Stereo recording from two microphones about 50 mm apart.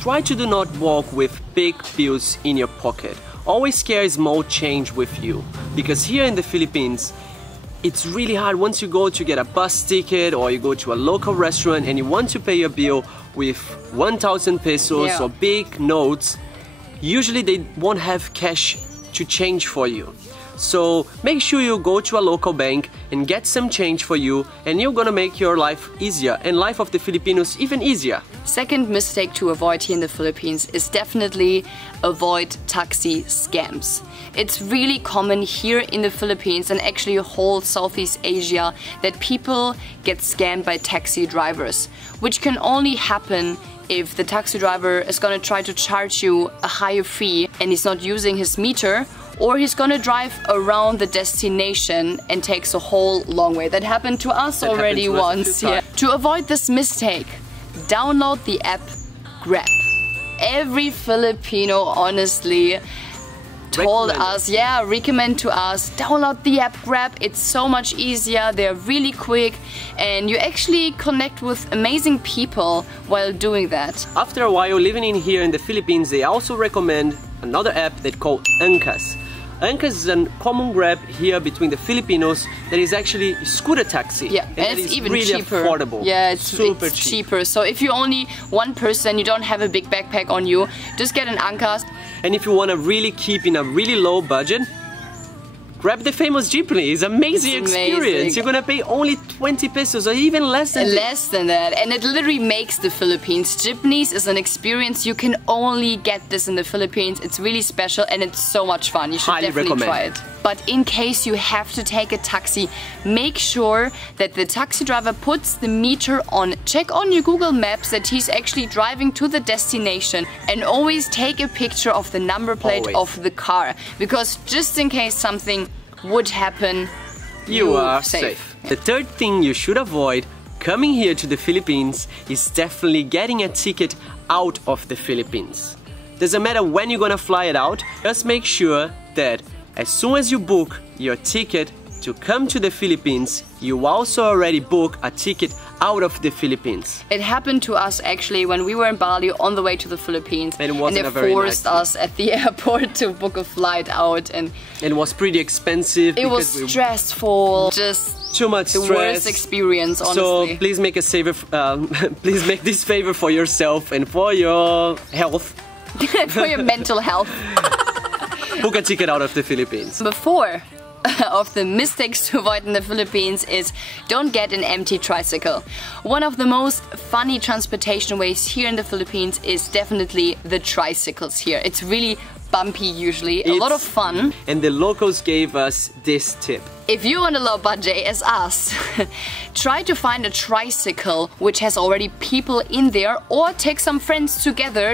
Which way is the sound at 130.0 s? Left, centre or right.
Centre.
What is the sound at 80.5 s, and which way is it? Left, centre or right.
Speech, right.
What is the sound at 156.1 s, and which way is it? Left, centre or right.
Speech, centre.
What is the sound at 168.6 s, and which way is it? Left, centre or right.
Speech, centre.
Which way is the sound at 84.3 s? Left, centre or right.
Centre.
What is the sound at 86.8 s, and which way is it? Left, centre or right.
A woman's voice, centre.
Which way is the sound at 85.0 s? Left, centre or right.
Centre.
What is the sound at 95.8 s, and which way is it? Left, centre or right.
Speech, centre.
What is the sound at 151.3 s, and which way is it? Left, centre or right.
Speech, centre.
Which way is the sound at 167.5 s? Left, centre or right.
Centre.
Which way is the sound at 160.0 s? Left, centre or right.
Centre.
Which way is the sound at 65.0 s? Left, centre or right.
Centre.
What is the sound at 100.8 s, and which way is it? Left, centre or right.
A woman's voice, centre.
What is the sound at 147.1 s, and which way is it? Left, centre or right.
A woman's voice, left.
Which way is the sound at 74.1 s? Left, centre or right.
Centre.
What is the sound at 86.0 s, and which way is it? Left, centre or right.
A woman's voice, centre.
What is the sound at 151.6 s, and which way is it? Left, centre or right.
Speech, centre.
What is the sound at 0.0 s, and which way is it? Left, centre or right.
Speech, centre.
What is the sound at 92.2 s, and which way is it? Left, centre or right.
Speech, right.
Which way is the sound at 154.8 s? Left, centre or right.
Centre.